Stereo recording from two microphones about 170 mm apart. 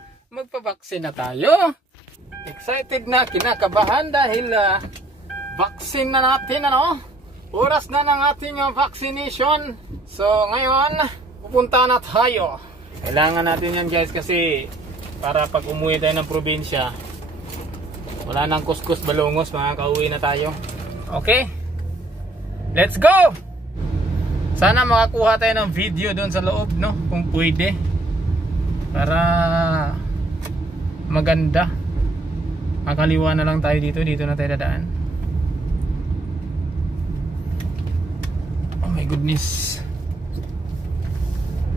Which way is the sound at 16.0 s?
30° right (ahead or behind).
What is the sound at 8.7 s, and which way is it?
Speech, 35° right (ahead or behind).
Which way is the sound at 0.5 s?
Centre (ahead or behind).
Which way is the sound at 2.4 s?
35° right (ahead or behind).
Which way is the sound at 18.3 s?
30° right (ahead or behind).